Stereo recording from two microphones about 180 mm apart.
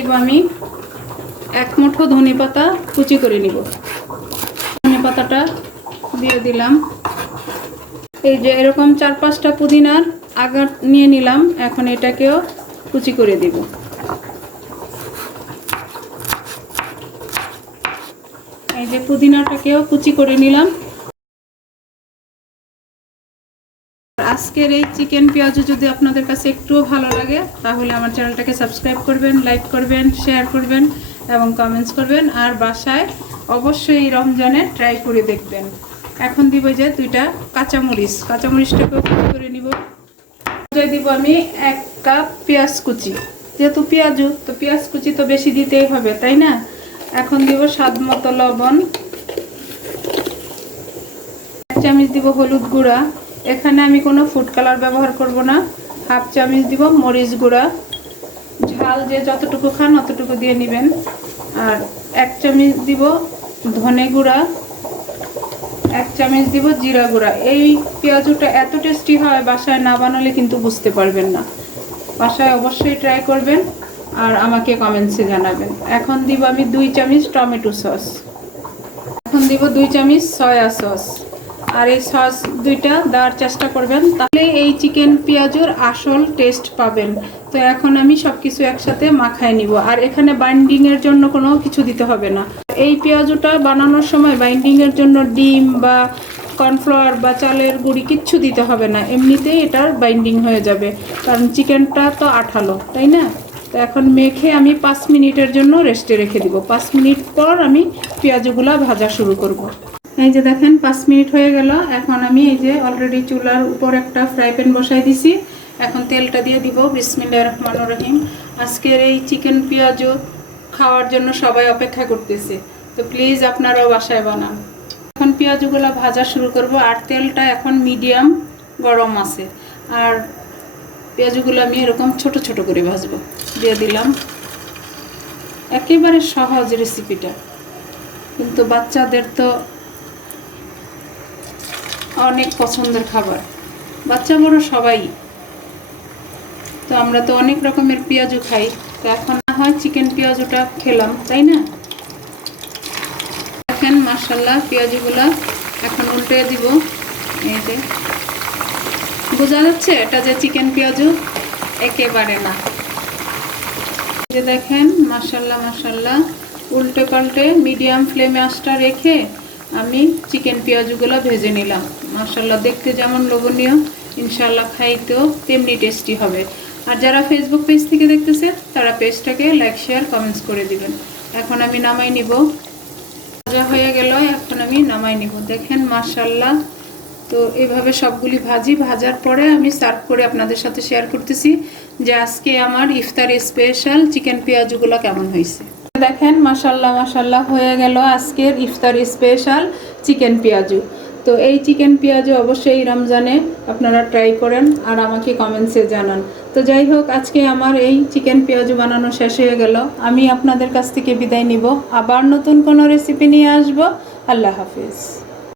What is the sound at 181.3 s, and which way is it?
Speech, 60° left (ahead or behind).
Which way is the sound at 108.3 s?
40° left (ahead or behind).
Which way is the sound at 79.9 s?
50° left (ahead or behind).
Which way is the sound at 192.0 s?
65° left (ahead or behind).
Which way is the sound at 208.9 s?
45° left (ahead or behind).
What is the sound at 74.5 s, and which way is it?
Speech, 45° left (ahead or behind).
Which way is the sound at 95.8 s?
40° left (ahead or behind).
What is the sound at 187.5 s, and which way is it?
Speech, 60° left (ahead or behind).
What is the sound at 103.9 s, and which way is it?
Speech, 40° left (ahead or behind).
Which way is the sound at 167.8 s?
60° left (ahead or behind).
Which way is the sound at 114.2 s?
50° left (ahead or behind).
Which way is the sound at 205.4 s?
35° left (ahead or behind).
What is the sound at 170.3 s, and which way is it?
Speech, 60° left (ahead or behind).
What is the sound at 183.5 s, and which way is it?
Speech, 70° left (ahead or behind).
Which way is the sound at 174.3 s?
55° left (ahead or behind).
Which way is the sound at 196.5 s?
40° left (ahead or behind).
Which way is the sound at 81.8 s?
50° left (ahead or behind).